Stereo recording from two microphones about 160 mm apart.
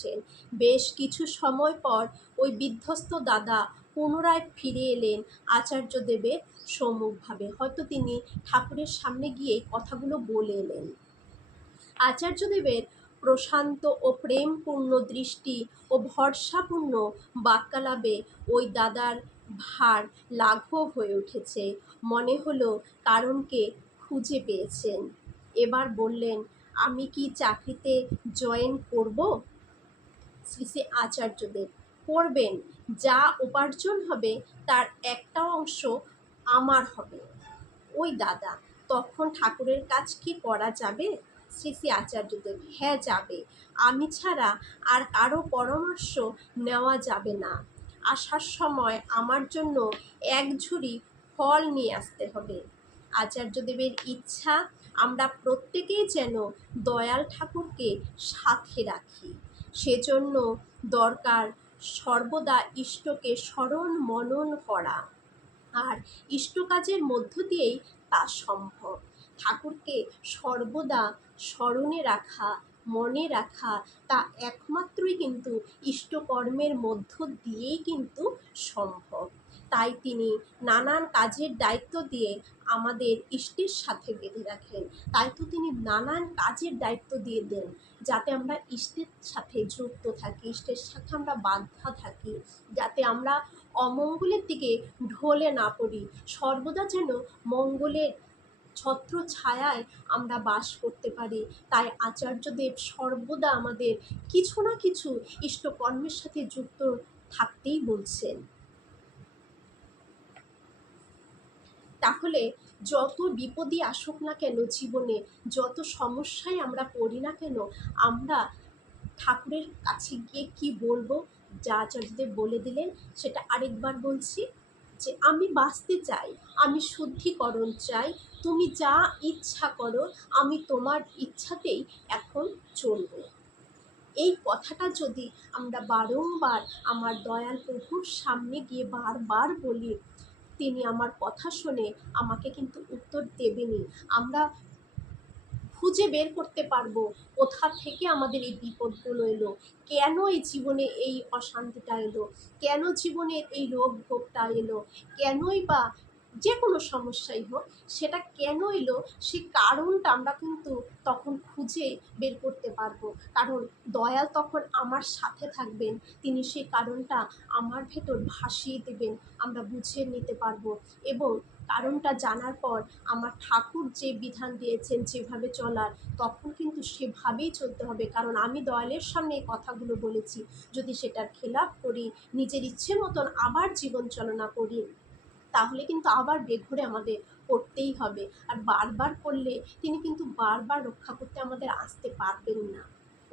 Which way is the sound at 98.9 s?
35° right (ahead or behind).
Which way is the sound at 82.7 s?
40° right (ahead or behind).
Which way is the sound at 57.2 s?
5° right (ahead or behind).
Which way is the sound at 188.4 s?
40° right (ahead or behind).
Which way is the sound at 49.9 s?
5° right (ahead or behind).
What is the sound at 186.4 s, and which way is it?
A woman's voice, centre (ahead or behind).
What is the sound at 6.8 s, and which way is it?
Speech, 40° right (ahead or behind).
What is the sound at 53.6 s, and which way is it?
Speech, 5° right (ahead or behind).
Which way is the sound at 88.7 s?
35° right (ahead or behind).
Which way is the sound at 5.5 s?
40° right (ahead or behind).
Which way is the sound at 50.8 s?
5° right (ahead or behind).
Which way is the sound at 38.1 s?
35° right (ahead or behind).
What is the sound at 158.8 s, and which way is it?
A woman's voice, 35° right (ahead or behind).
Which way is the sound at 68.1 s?
35° right (ahead or behind).